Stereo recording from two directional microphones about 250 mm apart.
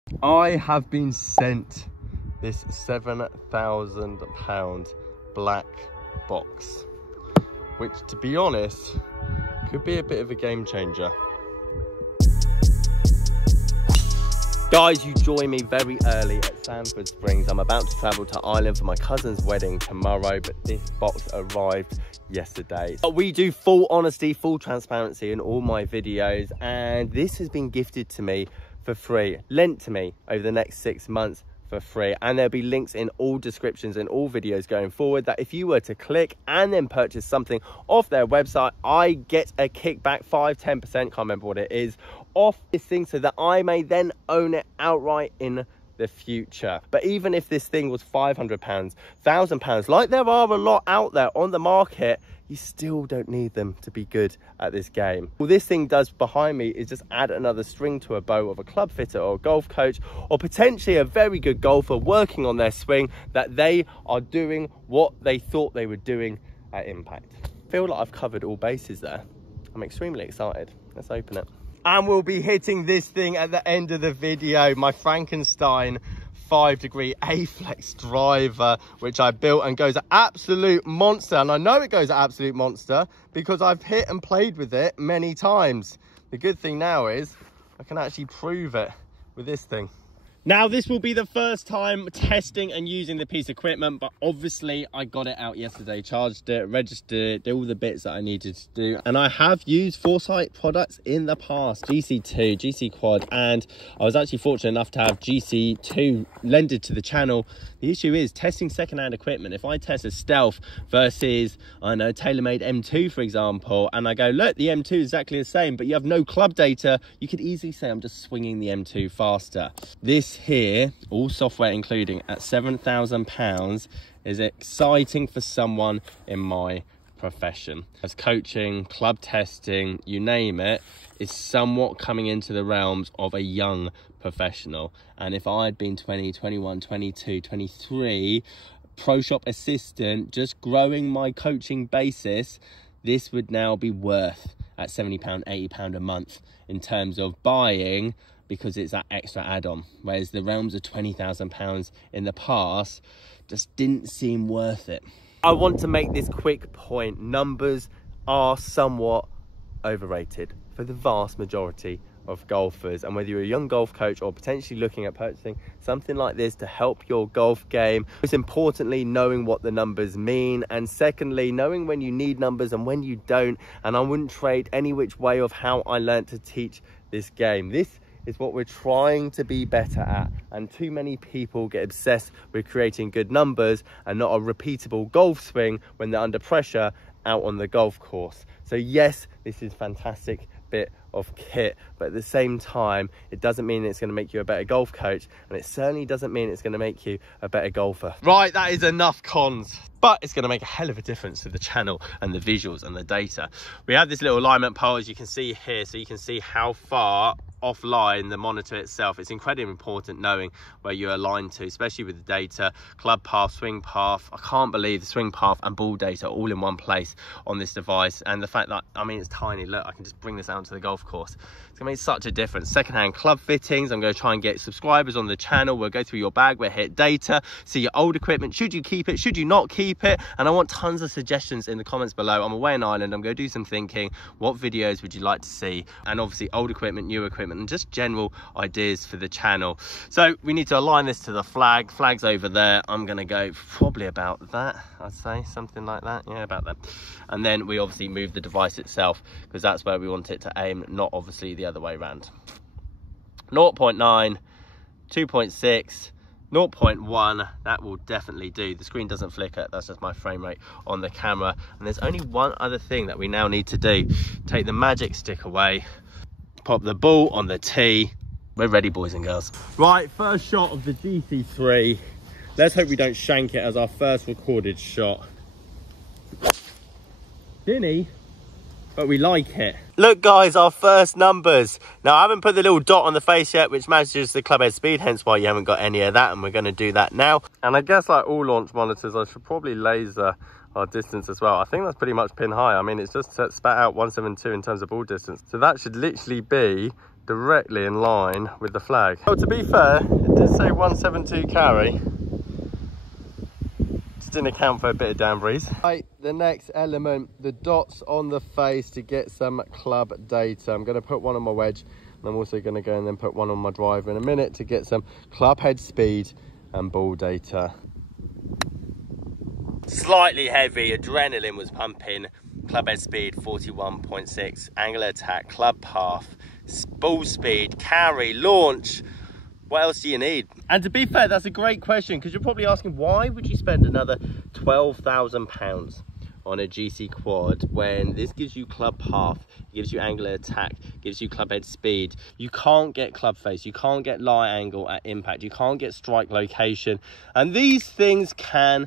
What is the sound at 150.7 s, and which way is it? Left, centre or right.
Speech, centre.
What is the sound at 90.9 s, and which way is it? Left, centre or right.
Speech, centre.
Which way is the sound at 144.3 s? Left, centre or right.
Centre.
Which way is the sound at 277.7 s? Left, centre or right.
Centre.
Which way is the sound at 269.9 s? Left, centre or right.
Centre.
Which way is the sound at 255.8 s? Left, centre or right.
Centre.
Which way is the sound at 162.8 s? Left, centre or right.
Centre.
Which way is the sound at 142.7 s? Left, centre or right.
Centre.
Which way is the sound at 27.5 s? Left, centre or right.
Centre.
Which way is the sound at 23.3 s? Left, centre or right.
Centre.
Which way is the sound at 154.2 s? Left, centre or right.
Centre.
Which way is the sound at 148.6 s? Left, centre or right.
Centre.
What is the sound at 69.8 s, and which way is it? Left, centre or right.
Speech, centre.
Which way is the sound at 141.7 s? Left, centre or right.
Right.